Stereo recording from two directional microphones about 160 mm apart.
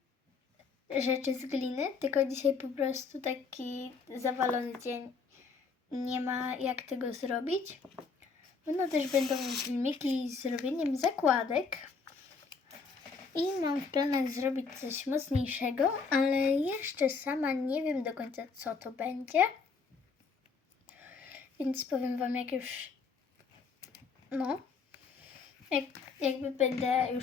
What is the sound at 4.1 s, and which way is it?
A woman's voice, 15° right (ahead or behind).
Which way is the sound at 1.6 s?
15° right (ahead or behind).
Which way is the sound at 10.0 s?
10° right (ahead or behind).